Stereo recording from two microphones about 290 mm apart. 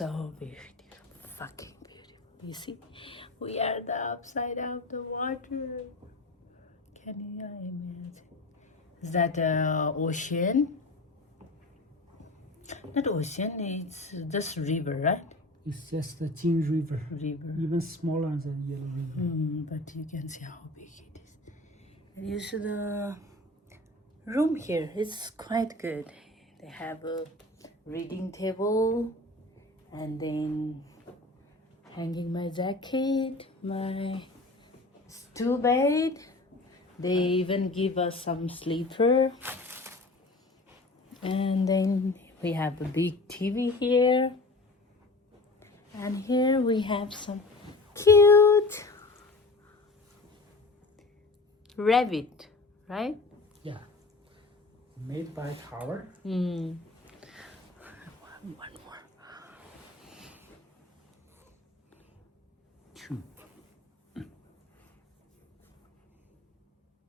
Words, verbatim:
So beautiful, fucking beautiful. You see, we are the upside of the water. Can you imagine? Is that uh, ocean? Not ocean, it's just river, right? It's just the Jing River. River. Even smaller than Yellow River. Mm, but you can see how big it is. And you see the room here. It's quite good. They have a reading table. And then hanging my jacket, my stool bed. They even give us some sleeper. And then we have a big T V here. And here we have some cute rabbit, right? Yeah. Made by Tower. Mm. One, one more. Two.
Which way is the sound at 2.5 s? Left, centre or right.
Centre.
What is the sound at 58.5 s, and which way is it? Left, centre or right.
Whispering, centre.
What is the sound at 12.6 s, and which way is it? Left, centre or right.
Speech, left.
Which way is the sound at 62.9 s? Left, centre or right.
Centre.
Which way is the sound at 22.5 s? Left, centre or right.
Centre.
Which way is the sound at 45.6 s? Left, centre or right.
Centre.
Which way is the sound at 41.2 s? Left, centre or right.
Centre.